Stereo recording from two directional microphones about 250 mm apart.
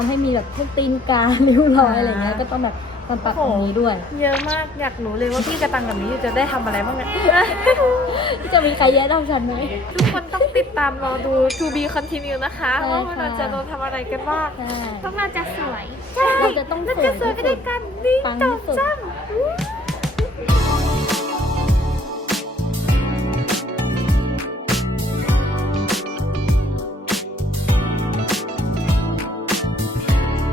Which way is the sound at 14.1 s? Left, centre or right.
Centre.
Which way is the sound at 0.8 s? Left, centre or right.
Centre.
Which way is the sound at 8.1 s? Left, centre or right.
Centre.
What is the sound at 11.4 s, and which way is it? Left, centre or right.
A woman's voice, centre.